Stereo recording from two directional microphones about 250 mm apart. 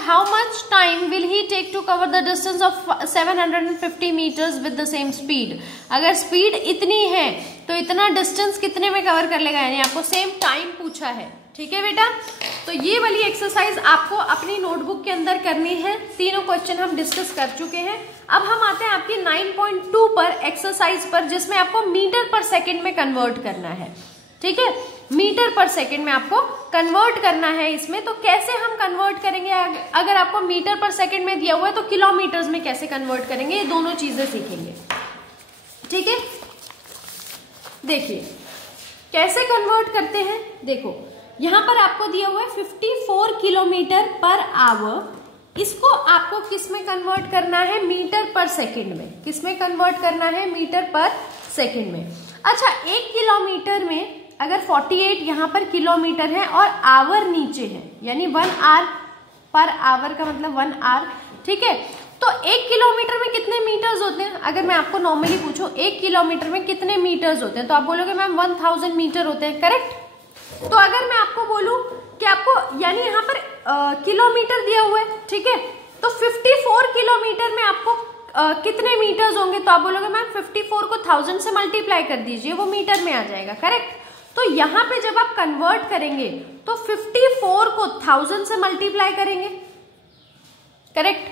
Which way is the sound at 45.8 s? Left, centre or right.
Left.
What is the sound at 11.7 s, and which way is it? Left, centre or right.
A woman's voice, centre.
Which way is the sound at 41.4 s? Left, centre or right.
Left.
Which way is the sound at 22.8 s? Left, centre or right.
Centre.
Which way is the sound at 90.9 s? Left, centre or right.
Centre.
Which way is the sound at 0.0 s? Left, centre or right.
Centre.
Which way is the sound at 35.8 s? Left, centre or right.
Centre.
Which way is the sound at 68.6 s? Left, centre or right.
Centre.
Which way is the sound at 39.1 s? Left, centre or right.
Centre.